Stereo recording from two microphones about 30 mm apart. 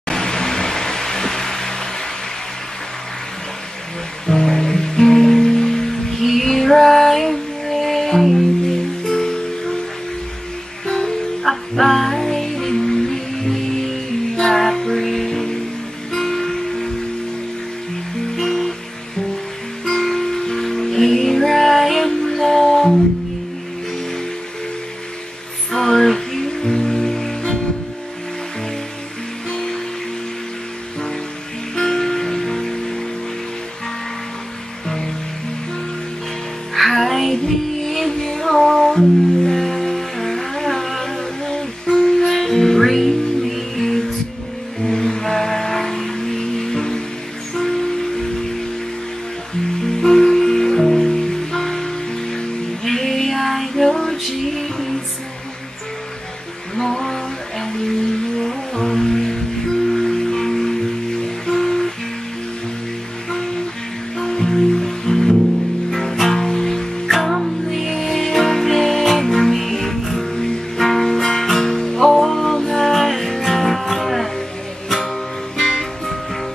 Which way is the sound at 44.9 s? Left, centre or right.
Centre.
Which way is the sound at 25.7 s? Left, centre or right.
Centre.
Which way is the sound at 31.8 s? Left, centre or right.
Centre.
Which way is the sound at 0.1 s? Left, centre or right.
Left.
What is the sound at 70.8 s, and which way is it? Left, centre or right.
Music, centre.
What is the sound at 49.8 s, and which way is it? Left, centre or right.
Music, centre.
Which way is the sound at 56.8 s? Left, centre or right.
Centre.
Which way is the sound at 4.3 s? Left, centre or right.
Centre.